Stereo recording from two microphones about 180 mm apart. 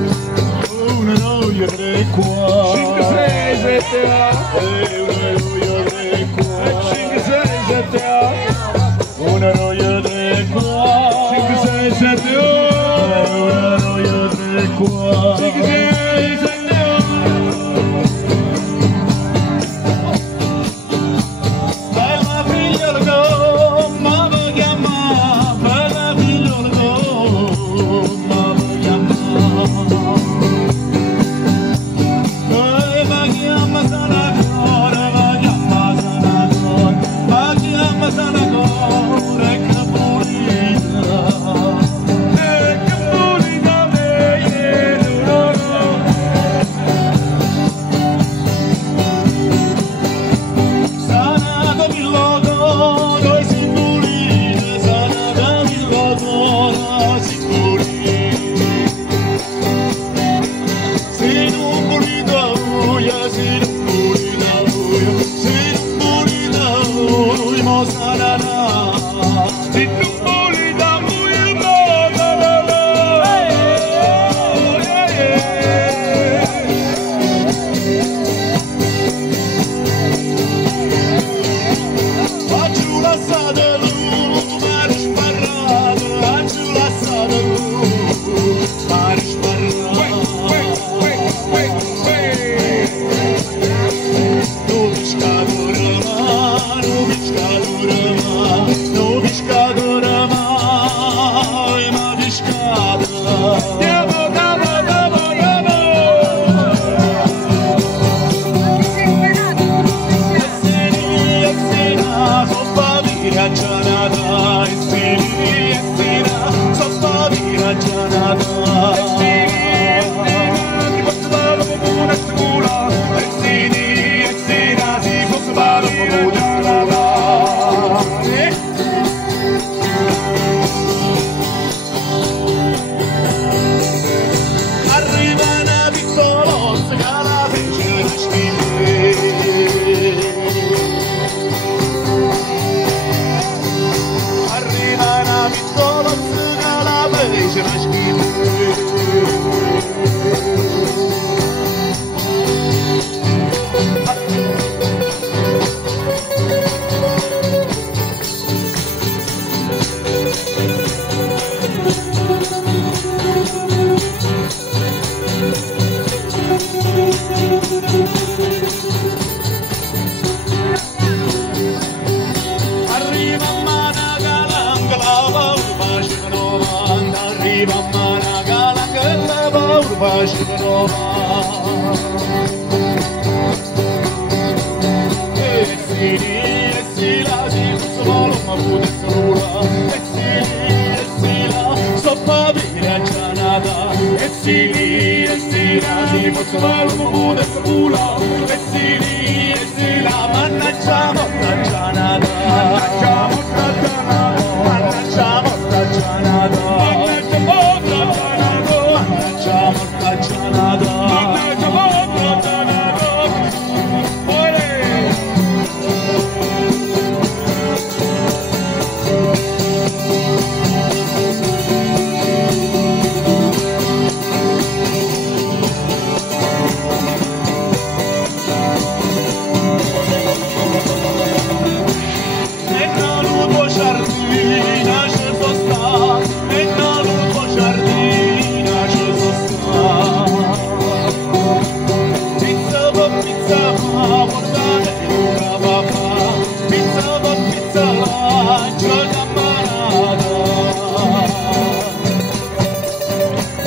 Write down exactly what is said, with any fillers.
Una noia di qua, cinque sei sette una noia di qua, cinque sei sette una noia di qua, cinque sei sette una noia di qua, cinque sei sette. Bella figliolo, ma vuoi chiamare, bella figliolo, ma vuoi chiamare.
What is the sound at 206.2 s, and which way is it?
Music, 20° left (ahead or behind).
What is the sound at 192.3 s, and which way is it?
Music, 30° left (ahead or behind).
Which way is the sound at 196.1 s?
30° left (ahead or behind).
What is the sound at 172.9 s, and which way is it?
Music, 30° left (ahead or behind).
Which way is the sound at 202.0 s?
20° left (ahead or behind).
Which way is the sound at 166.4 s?
35° left (ahead or behind).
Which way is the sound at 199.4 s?
30° left (ahead or behind).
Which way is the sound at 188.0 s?
25° left (ahead or behind).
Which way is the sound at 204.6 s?
20° left (ahead or behind).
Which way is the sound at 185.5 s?
25° left (ahead or behind).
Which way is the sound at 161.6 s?
35° left (ahead or behind).